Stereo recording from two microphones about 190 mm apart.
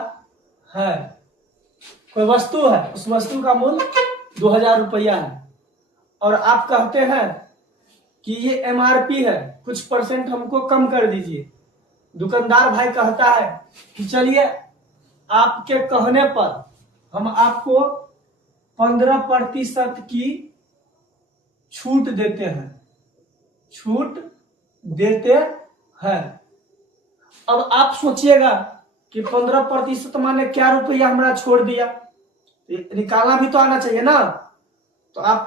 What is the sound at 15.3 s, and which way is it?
Speech, 30° right (ahead or behind).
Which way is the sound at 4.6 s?
30° right (ahead or behind).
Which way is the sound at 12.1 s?
25° right (ahead or behind).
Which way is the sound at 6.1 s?
25° right (ahead or behind).